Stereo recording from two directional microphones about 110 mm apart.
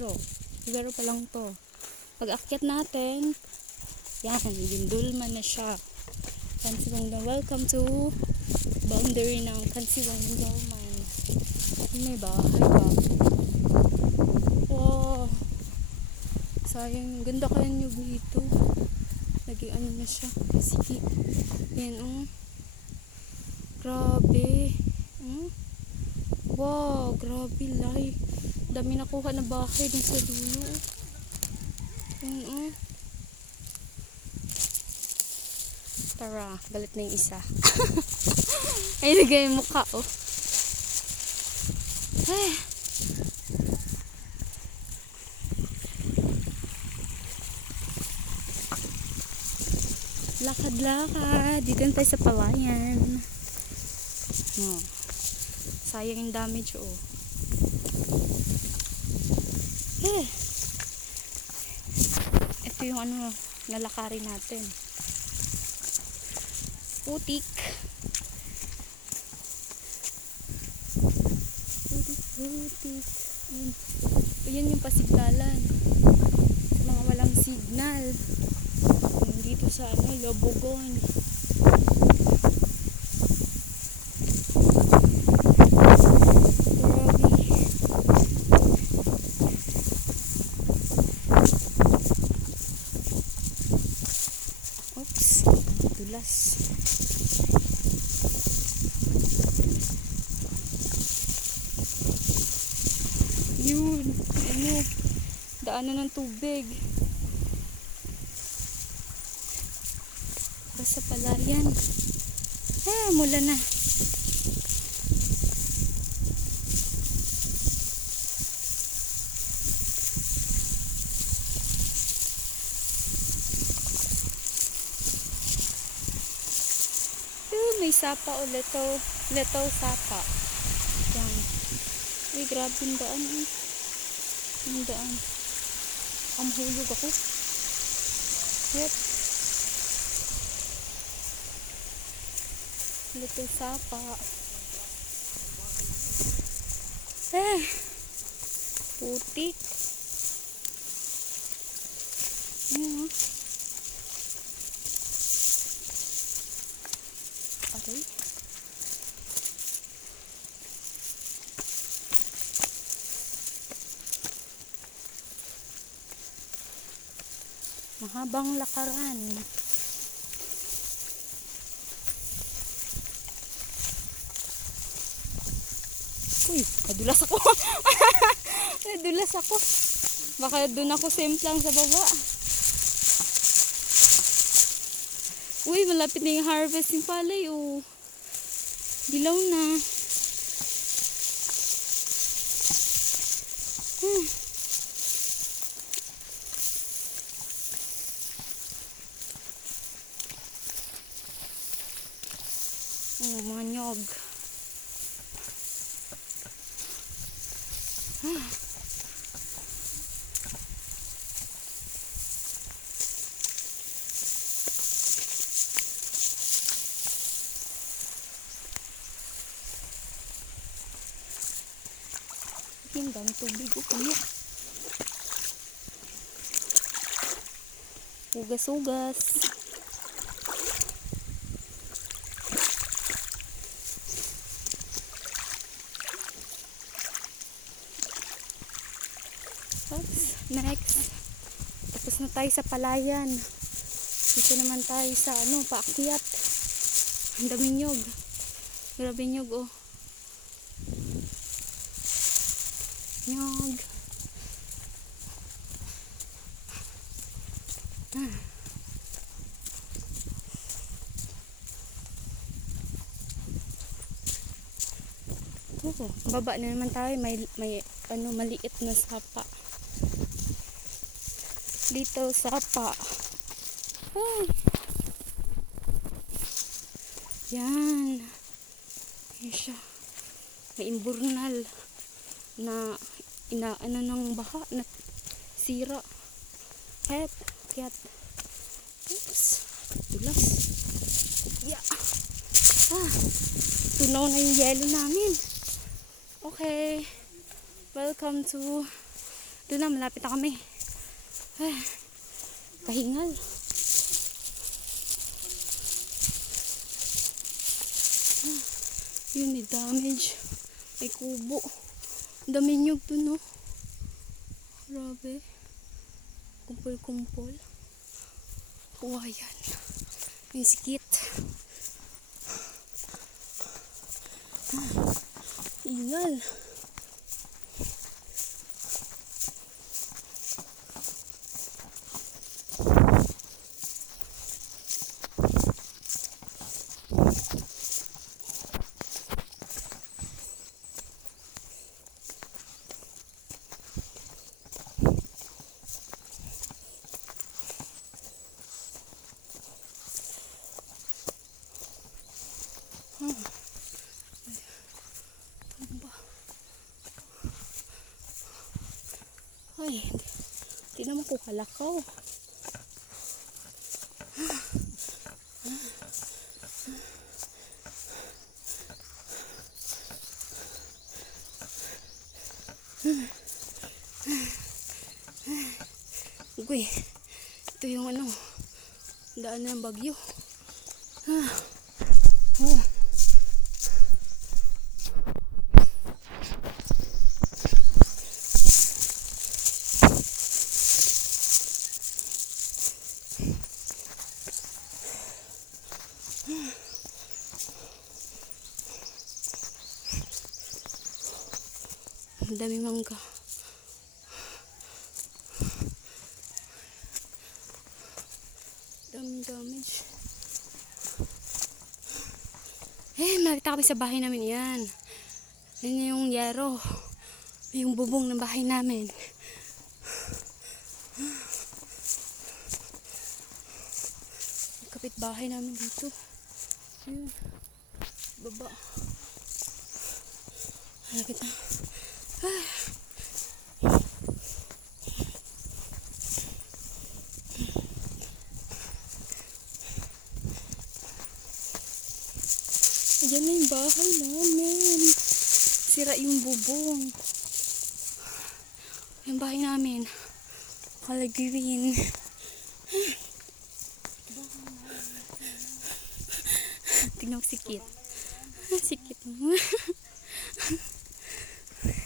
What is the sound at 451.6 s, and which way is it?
Speech, 15° right (ahead or behind).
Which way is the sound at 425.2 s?
5° left (ahead or behind).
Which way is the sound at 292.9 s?
35° right (ahead or behind).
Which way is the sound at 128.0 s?
10° right (ahead or behind).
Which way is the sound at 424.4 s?
5° right (ahead or behind).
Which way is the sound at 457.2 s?
15° right (ahead or behind).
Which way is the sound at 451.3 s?
Centre (ahead or behind).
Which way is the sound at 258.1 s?
15° right (ahead or behind).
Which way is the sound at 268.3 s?
45° right (ahead or behind).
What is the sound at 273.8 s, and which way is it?
Rattle, 40° right (ahead or behind).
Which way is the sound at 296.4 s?
5° right (ahead or behind).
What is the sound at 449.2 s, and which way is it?
Speech, 5° right (ahead or behind).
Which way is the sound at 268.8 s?
65° right (ahead or behind).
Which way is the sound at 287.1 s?
10° right (ahead or behind).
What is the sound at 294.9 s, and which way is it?
Speech, 20° right (ahead or behind).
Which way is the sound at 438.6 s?
15° right (ahead or behind).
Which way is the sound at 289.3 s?
15° right (ahead or behind).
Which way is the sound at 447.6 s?
55° right (ahead or behind).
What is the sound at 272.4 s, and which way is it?
Speech, 35° right (ahead or behind).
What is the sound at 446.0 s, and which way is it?
Speech, 15° right (ahead or behind).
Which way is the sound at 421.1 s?
15° right (ahead or behind).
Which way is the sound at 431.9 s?
15° right (ahead or behind).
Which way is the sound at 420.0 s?
25° right (ahead or behind).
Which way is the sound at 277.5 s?
10° right (ahead or behind).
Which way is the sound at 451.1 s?
15° right (ahead or behind).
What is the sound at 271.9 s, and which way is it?
Speech, 15° right (ahead or behind).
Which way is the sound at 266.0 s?
20° right (ahead or behind).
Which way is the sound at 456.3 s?
60° right (ahead or behind).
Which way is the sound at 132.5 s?
5° right (ahead or behind).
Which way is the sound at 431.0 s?
50° right (ahead or behind).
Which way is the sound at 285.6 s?
5° right (ahead or behind).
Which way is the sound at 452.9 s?
85° right.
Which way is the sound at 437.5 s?
70° right (ahead or behind).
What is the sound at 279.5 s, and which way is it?
Speech, 10° right (ahead or behind).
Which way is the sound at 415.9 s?
5° right (ahead or behind).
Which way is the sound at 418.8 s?
5° left (ahead or behind).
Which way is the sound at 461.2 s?
15° right (ahead or behind).